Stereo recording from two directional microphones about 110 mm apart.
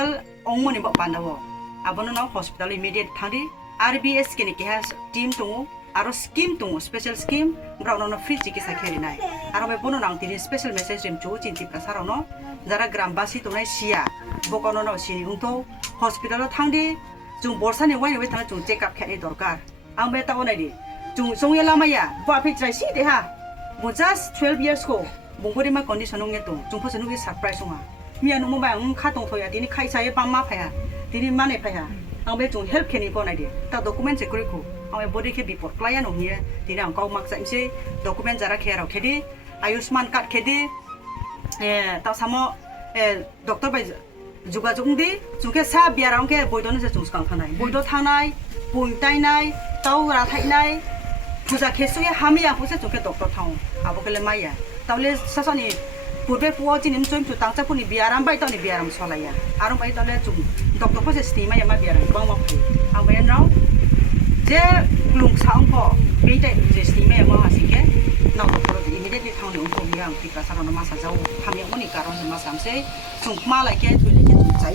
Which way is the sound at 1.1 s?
Centre (ahead or behind).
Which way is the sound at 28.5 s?
20° right (ahead or behind).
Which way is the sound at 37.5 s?
20° right (ahead or behind).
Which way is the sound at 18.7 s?
25° right (ahead or behind).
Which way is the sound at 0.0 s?
25° right (ahead or behind).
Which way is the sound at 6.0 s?
20° right (ahead or behind).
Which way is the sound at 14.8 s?
20° right (ahead or behind).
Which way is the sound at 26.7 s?
30° right (ahead or behind).